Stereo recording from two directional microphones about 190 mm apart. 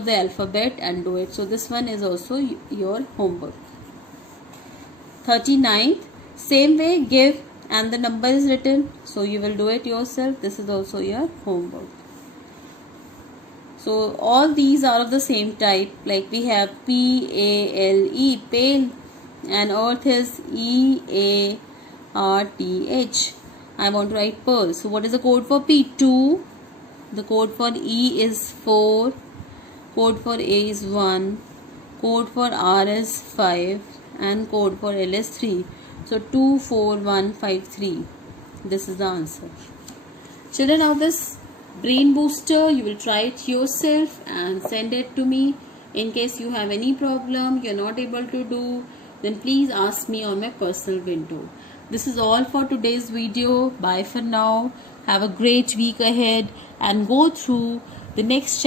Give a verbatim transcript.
the alphabet and do it. So this one is also your homework. thirty-ninth, same way, give and the number is written, so you will do it yourself. This is also your homework. So all these are of the same type, like we have P A L E, pale, and earth is E A R T H. I want to write pearl. So what is the code for P? two. The code for E is four. Code for A is one. Code for R is five. And code for L is three. So two, four, one, five, three. This is the answer. Children, now this brain booster, you will try it yourself and send it to me. In case you have any problem, you are not able to do, then please ask me on my personal window. This is all for today's video. Bye for now. Have a great week ahead and go through the next chapter.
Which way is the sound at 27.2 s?
60° left (ahead or behind).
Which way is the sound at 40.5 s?
45° left (ahead or behind).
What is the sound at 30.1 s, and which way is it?
A woman's voice, 60° left (ahead or behind).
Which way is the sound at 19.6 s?
60° left (ahead or behind).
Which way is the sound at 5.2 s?
60° left (ahead or behind).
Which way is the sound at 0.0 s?
55° left (ahead or behind).